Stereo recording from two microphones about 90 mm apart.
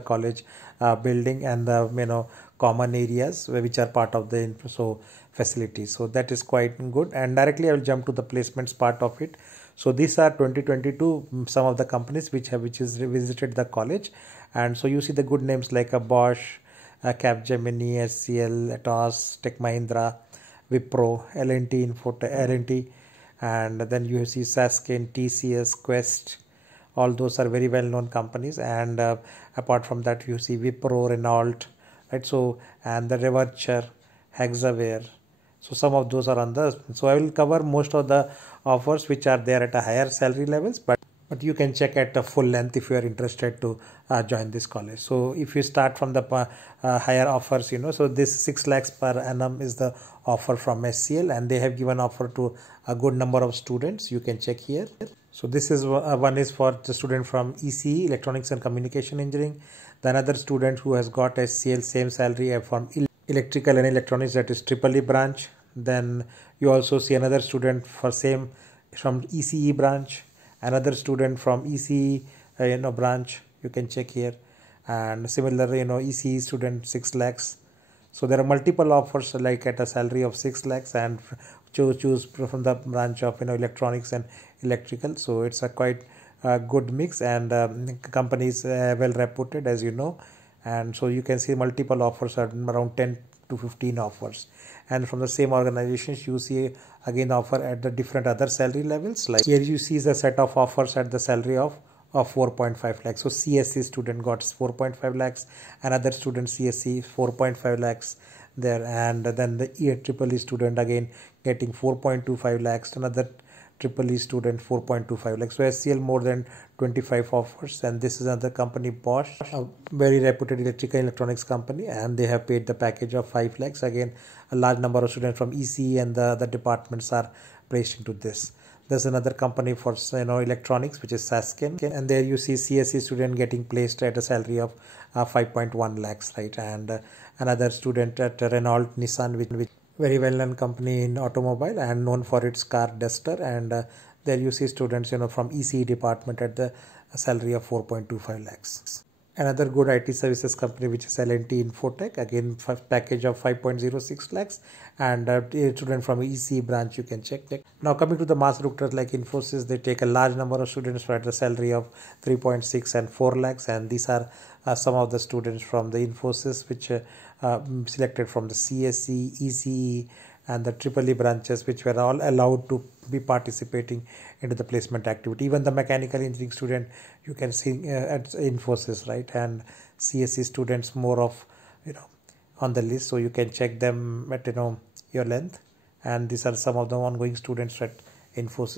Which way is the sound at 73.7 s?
35° right (ahead or behind).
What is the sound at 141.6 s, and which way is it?
Speech, 30° right (ahead or behind).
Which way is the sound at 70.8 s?
20° right (ahead or behind).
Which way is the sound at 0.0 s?
25° right (ahead or behind).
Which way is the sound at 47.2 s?
20° right (ahead or behind).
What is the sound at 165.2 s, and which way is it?
Speech, 30° right (ahead or behind).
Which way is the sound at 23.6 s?
15° right (ahead or behind).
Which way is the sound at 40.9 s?
35° right (ahead or behind).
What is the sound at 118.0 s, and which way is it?
Speech, 30° right (ahead or behind).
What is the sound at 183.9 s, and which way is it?
Speech, 15° right (ahead or behind).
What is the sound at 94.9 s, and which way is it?
Speech, 25° right (ahead or behind).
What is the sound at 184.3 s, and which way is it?
Speech, 30° right (ahead or behind).